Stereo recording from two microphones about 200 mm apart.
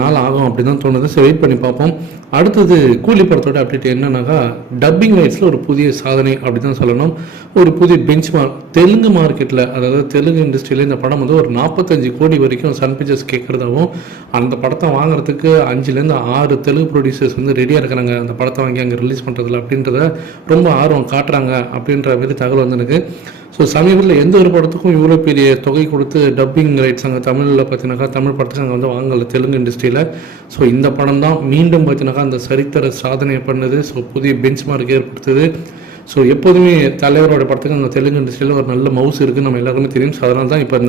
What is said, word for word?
நாள் ஆகும் அப்படி தான் தோணுது. சரி, வெயிட் பண்ணி பார்ப்போம். அடுத்தது கூலி படத்தோட அப்டேட் என்னன்னாக்கா, டப்பிங் ரைட்ஸில் ஒரு புதிய சாதனை அப்படி தான் சொல்லணும். ஒரு புதிய பெஞ்ச் மார்க் தெலுங்கு மார்க்கெட்டில், அதாவது தெலுங்கு இண்டஸ்ட்ரியில் இந்த படம் வந்து ஒரு நாற்பத்தஞ்சு கோடி வரைக்கும் சன் பிக்சர்ஸ் கேட்குறதாகவும், அந்த படத்தை வாங்குறதுக்கு அஞ்சுலேருந்து ஆறு தெலுங்கு ப்ரொடியூசர்ஸ் வந்து ரெடியாக இருக்கிறாங்க அந்த படத்தை வாங்கி அங்கே ரிலீஸ் பண்ணுறதுல அப்படின்றத ரொம்ப ஆர்வம் காட்டுறாங்க அப்படின்ற மாதிரி தகவல் வந்து எனக்கு. ஸோ சமீபத்தில் எந்த ஒரு படத்துக்கும் இவ்வளோ பெரிய தொகை கொடுத்து டப்பிங் ரைட்ஸ் அங்கே தமிழில் பார்த்தீங்கன்னாக்கா தமிழ் படத்துக்கு அங்கே வந்து வாங்கலை தெலுங்கு இண்டஸ்ட்ரியில். ஸோ இந்த படம் தான் மீண்டும் பார்த்தீங்கன்னாக்கா அந்த சரித்திர சாதனையை பண்ணுது. ஸோ புதிய பெஞ்ச் மார்க் ஏற்படுத்துது. ஸோ எப்போதுமே தலைவரோட படத்துக்கு அங்கே தெலுங்கு இண்டஸ்ட்ரியில் ஒரு நல்ல மவுஸ் இருக்குது, நம்ம எல்லாருமே தெரியும். ஸோ அதனால தான் இப்போ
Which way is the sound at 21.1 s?
50° right (ahead or behind).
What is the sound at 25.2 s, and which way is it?
A man's voice, 50° right (ahead or behind).